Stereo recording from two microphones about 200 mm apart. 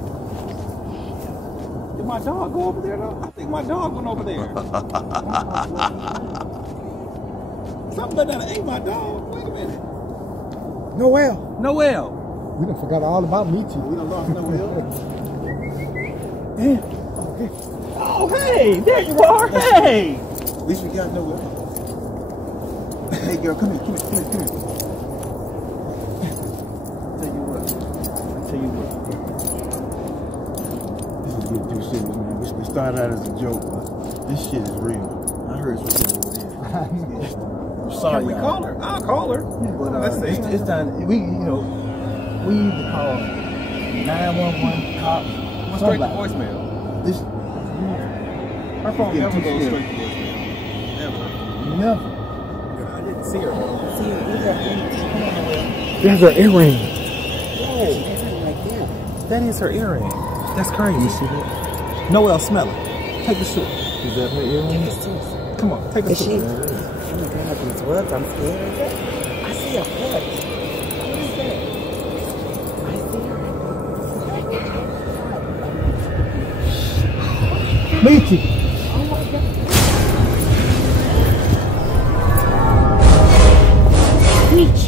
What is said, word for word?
Did my dog go over there though? I think my dog went over there. Something but that ain't my dog. Wait a minute. Noel. Noel. We done forgot all about me too. We done lost Noel. Yeah. Okay. Oh, hey, there you are. Hey. At least we got Noel. Hey, girl, come here, come here, come here, come here. Tell you what. Tell you what. This is good too serious, man. We started out as a joke, but this shit is real. I heard something over there. I'm sorry. Can we call her? I'll call her. Yeah, but uh, let's see. It's, it's time. We, you know, we need to call nine one one cops. Went straight to voicemail. This. Her phone never goes straight to voicemail. Never. Never. I didn't see her. See her. There's her earring. Whoa. Right there. That is her earring. That's crazy. You see that? Noel, smell it. Take the suit. Is that her earring? Come on, take the suit. Oh my God, these words, I'm scared. I see a foot. What is that? I see her. Meaty. Oh my God. Meaty.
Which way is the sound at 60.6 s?
5° left (ahead or behind).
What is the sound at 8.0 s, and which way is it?
Speech, 30° left (ahead or behind).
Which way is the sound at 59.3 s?
15° right (ahead or behind).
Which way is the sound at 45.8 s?
5° left (ahead or behind).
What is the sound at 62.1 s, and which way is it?
Speech, 20° left (ahead or behind).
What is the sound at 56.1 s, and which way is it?
Speech, 10° right (ahead or behind).